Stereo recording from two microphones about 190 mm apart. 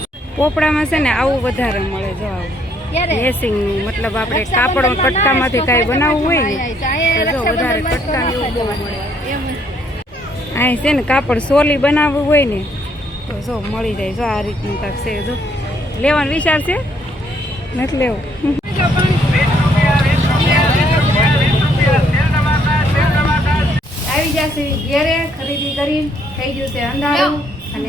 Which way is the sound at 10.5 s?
10° left (ahead or behind).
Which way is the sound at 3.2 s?
10° left (ahead or behind).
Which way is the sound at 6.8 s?
45° left (ahead or behind).